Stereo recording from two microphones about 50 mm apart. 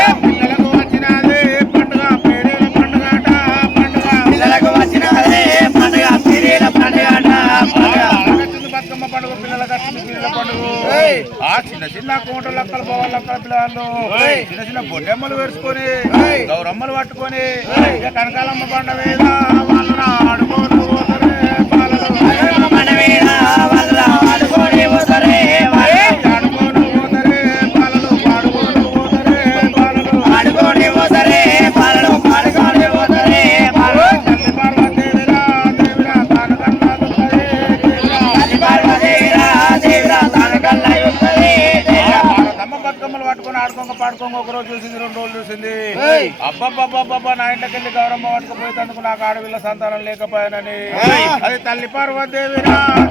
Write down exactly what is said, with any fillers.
చిన్న చిన్న కోటలు అక్కలు పోవాలి అక్కడ పిల్లలు చిన్న చిన్న బొడ్డెమ్మలు వేసుకొని గౌరమ్మలు పట్టుకొని కనకాలమ్మ బండ మీద వాళ్ళు ఆడుకోని పోతారే బండ మీద వాళ్ళు ఆడుకోని పోతారే ఆడుకోని పోతారే పాలలు పాడుకోని పోతారే పాలలు ఆడుకోని పోతారే పాలలు పాడుకోని పోతారే తల్లి పార్వతీరా దేవిరా తానకల్లా దుఃఖరే తల్లి పార్వతీరా దేవిరా తానకల్లా పట్టుకొని ఆడుకోక పాడుకోక ఒక రోజు చూసింది రెండు రోజులు చూసింది అబ్బబ్బబ్బబ్బబ్బా నా ఇంట్లోకి వెళ్ళి గౌరమ్మ పట్టుకుపోయేందుకు నాకు ఆడవిల్ల సంతానం లేకపోయానని అది తల్లి పార్వతీదేవిరా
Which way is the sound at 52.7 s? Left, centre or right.
Left.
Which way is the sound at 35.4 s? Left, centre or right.
Left.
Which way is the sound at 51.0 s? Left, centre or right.
Centre.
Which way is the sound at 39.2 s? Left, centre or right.
Centre.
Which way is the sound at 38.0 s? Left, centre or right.
Left.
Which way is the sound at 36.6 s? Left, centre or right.
Left.